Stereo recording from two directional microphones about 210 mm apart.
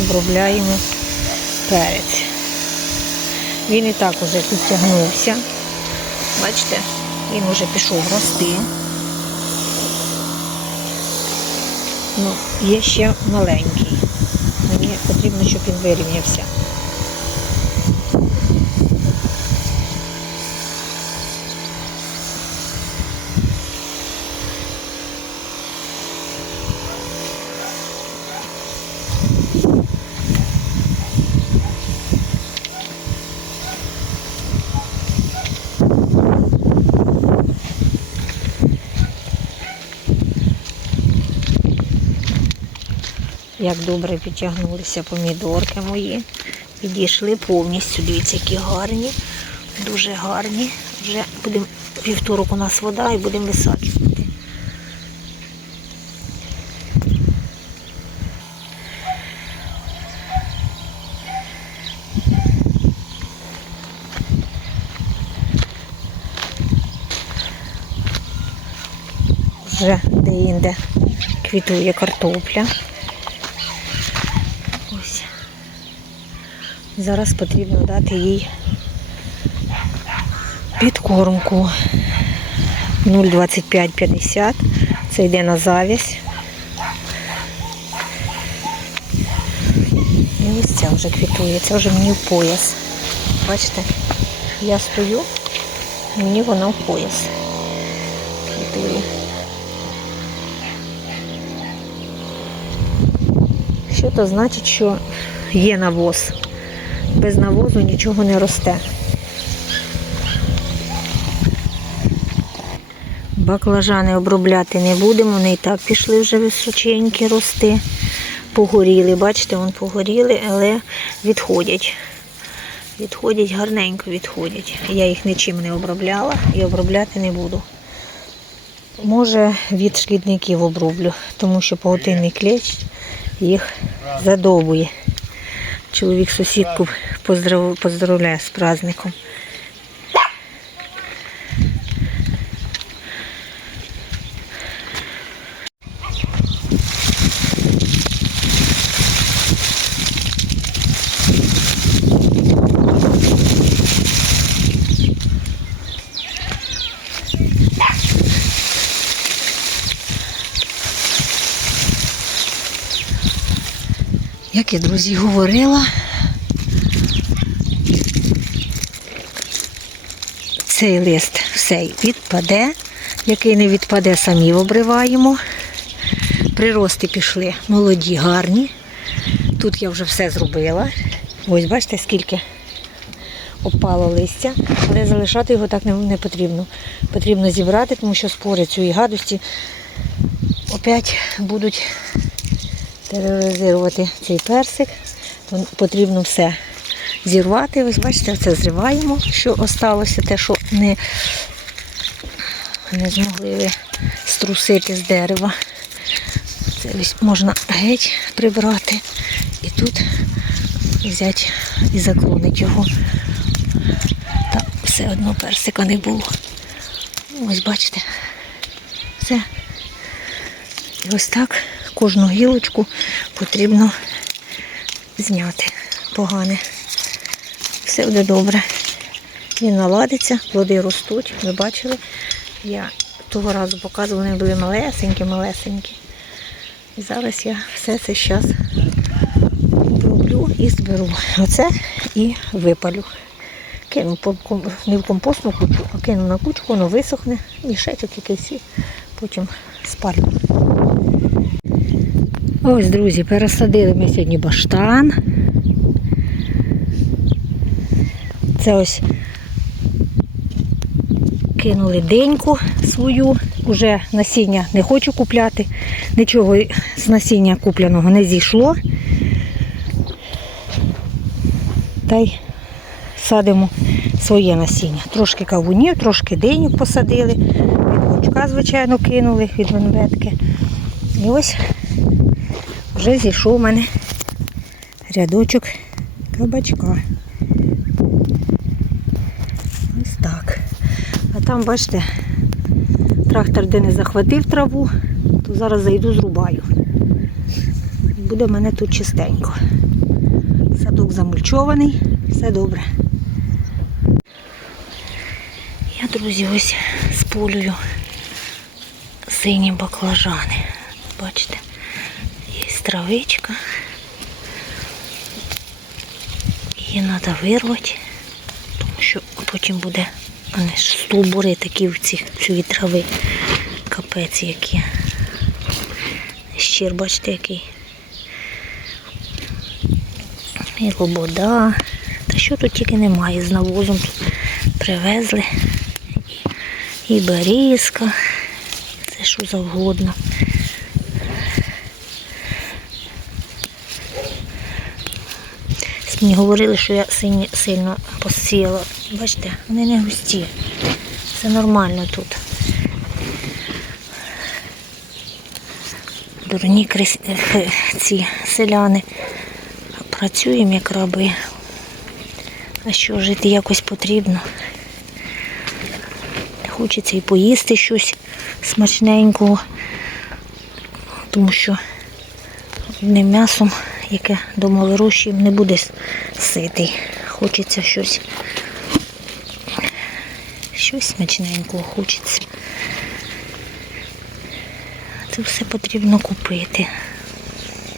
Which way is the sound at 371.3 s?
20° left (ahead or behind).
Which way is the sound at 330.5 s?
5° left (ahead or behind).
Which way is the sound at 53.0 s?
10° right (ahead or behind).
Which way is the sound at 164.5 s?
15° left (ahead or behind).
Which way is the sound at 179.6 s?
15° left (ahead or behind).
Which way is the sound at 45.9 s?
5° left (ahead or behind).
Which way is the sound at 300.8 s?
Centre (ahead or behind).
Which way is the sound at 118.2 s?
5° left (ahead or behind).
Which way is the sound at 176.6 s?
15° left (ahead or behind).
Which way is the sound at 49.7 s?
5° left (ahead or behind).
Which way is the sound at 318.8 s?
5° left (ahead or behind).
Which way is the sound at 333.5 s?
15° right (ahead or behind).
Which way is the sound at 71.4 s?
15° left (ahead or behind).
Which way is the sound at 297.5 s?
50° left (ahead or behind).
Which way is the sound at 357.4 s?
5° right (ahead or behind).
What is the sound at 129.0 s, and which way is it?
Speech, 10° left (ahead or behind).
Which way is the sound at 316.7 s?
5° left (ahead or behind).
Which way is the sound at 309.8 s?
5° right (ahead or behind).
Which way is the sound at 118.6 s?
Centre (ahead or behind).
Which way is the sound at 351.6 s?
5° right (ahead or behind).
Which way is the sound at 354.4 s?
5° left (ahead or behind).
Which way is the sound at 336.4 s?
30° right (ahead or behind).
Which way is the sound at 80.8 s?
10° left (ahead or behind).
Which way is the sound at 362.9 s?
15° left (ahead or behind).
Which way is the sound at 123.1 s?
Centre (ahead or behind).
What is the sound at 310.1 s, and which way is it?
Speech, 10° left (ahead or behind).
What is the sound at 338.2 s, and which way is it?
Sniff, 5° right (ahead or behind).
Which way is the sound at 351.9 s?
5° left (ahead or behind).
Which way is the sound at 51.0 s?
5° left (ahead or behind).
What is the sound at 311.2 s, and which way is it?
Whispering, 5° left (ahead or behind).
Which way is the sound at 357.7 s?
15° left (ahead or behind).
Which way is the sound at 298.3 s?
5° left (ahead or behind).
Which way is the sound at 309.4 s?
10° left (ahead or behind).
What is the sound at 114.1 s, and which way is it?
Speech, 10° left (ahead or behind).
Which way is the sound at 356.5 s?
15° left (ahead or behind).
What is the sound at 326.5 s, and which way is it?
Speech, centre (ahead or behind).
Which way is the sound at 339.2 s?
Centre (ahead or behind).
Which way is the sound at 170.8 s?
15° left (ahead or behind).